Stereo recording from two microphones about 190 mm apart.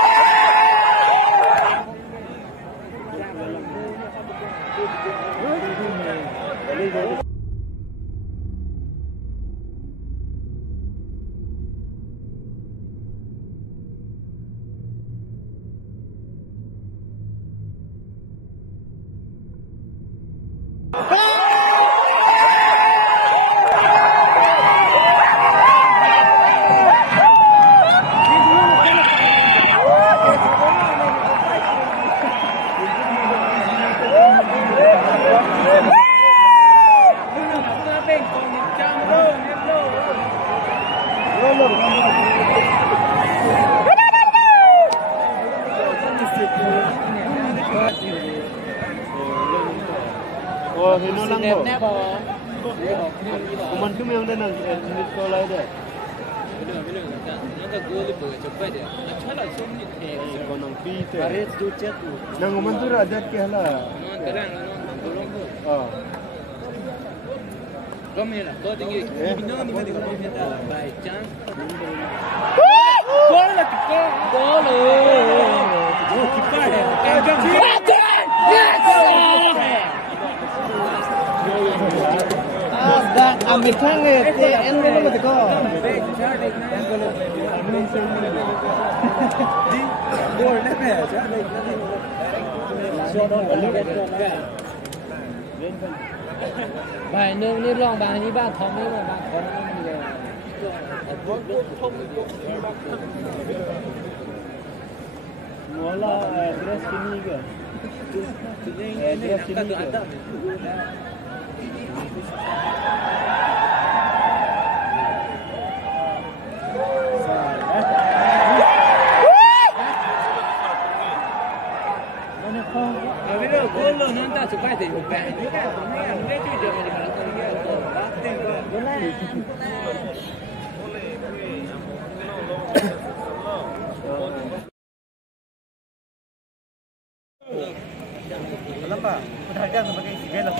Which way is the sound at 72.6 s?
45° left (ahead or behind).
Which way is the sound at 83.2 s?
35° left (ahead or behind).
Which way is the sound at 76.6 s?
45° left (ahead or behind).